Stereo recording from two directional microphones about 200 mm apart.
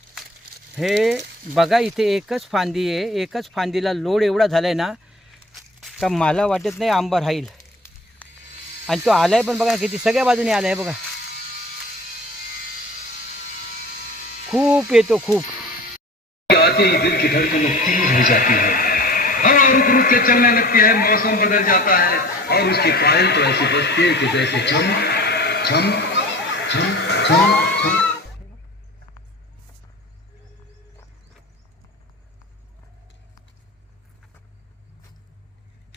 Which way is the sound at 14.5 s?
5° right (ahead or behind).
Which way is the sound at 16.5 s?
50° left (ahead or behind).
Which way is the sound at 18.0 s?
40° left (ahead or behind).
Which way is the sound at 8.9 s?
Centre (ahead or behind).